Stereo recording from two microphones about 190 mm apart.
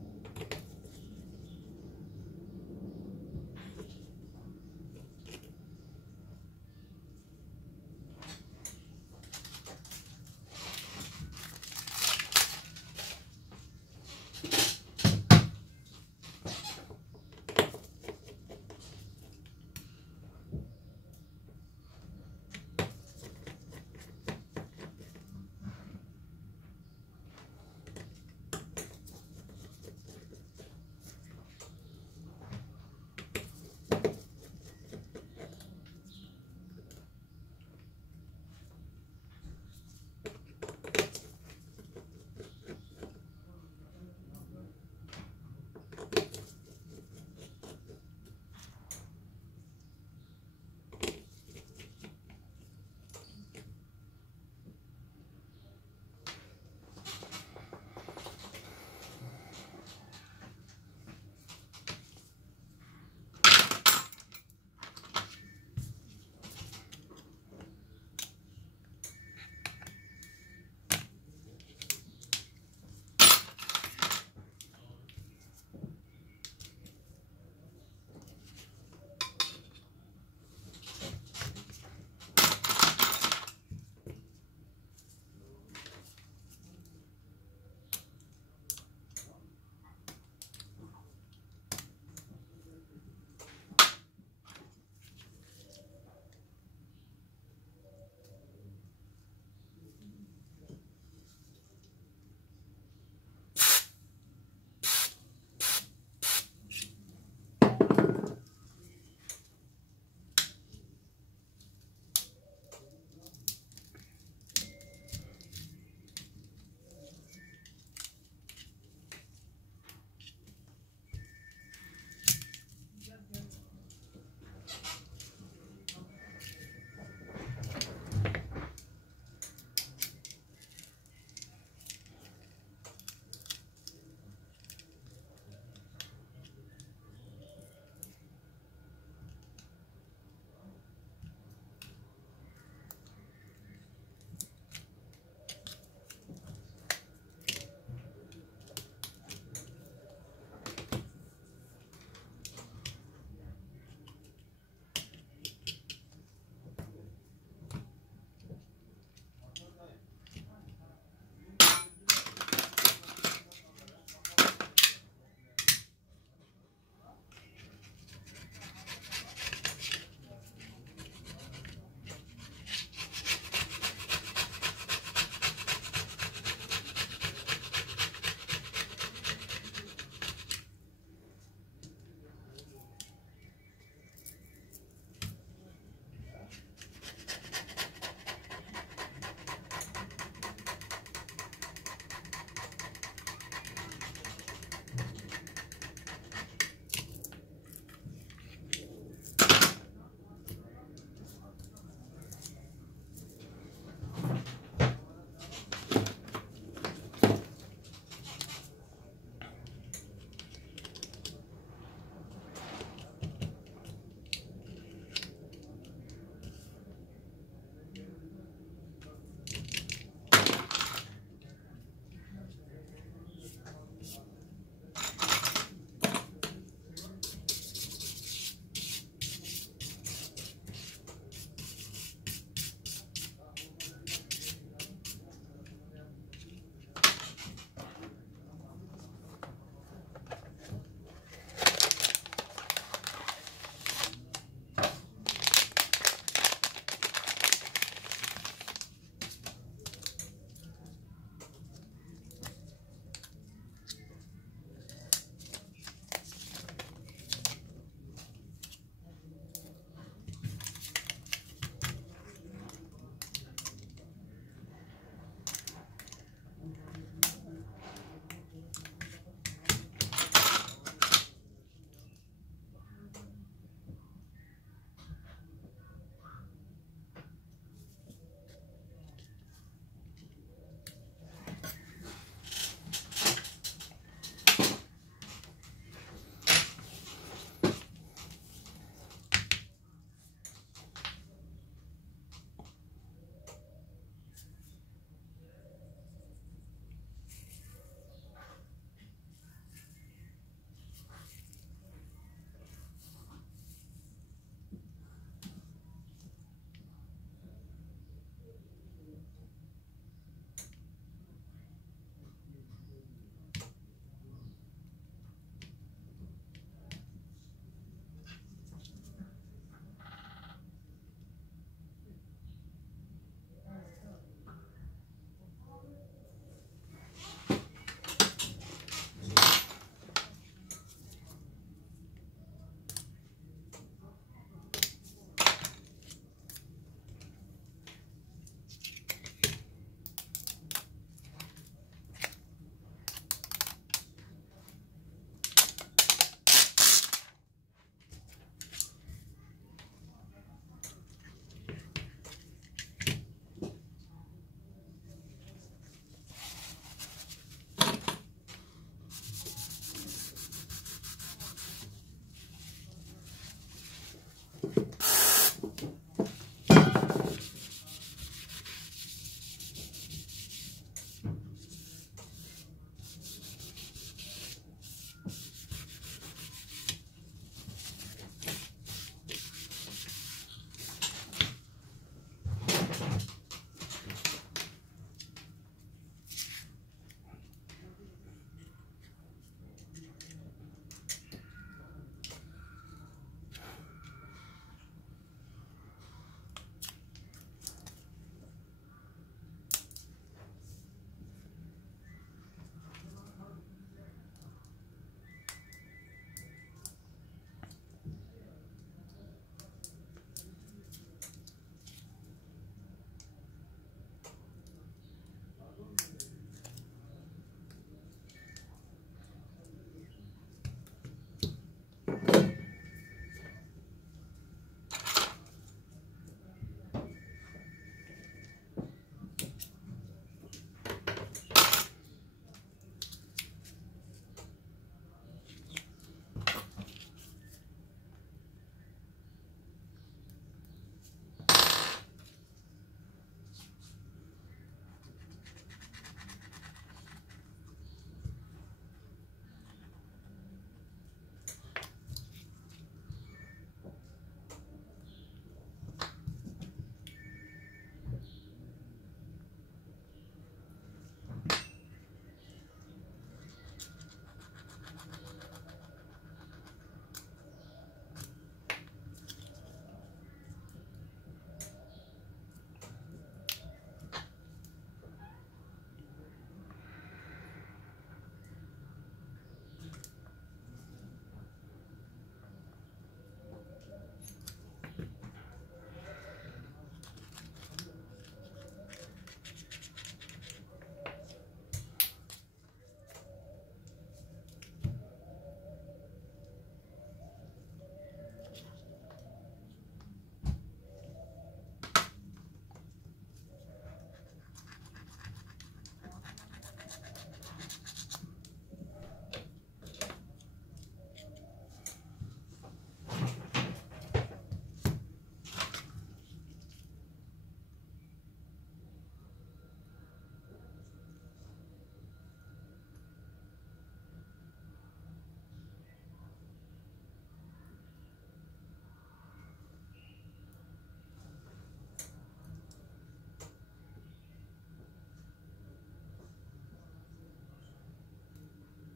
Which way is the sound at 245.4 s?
10° left (ahead or behind).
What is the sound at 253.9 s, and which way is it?
Scissors, 5° left (ahead or behind).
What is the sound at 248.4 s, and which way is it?
Crumpling, 5° right (ahead or behind).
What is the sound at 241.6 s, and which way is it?
Crumpling, 20° left (ahead or behind).